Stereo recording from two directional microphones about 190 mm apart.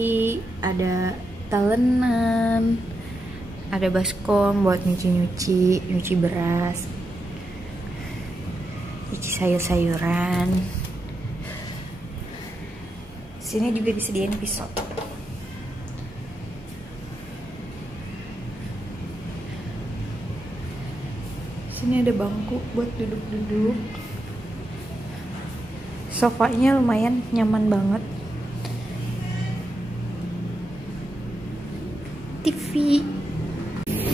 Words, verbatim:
ada talenan, ada baskom buat nyuci-nyuci, nyuci beras, nyuci sayur-sayuran. Sini juga disediain pisau. Sini ada bangku buat duduk-duduk. Sofanya lumayan nyaman banget. T V.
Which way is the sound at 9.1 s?
15° right (ahead or behind).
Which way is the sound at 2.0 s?
Centre (ahead or behind).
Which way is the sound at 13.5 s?
10° right (ahead or behind).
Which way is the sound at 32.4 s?
5° right (ahead or behind).